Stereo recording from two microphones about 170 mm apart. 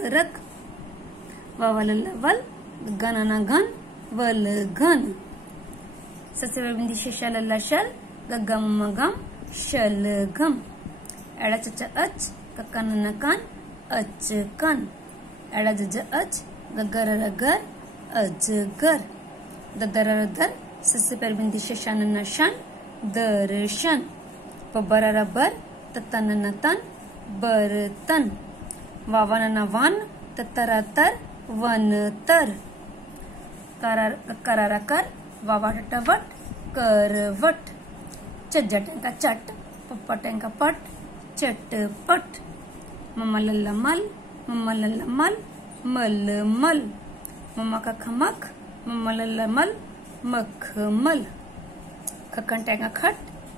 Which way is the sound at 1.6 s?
15° right (ahead or behind).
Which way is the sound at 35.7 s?
20° right (ahead or behind).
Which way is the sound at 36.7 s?
20° right (ahead or behind).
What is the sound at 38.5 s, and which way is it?
A woman's voice, 20° right (ahead or behind).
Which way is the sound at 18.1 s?
20° right (ahead or behind).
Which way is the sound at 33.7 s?
15° right (ahead or behind).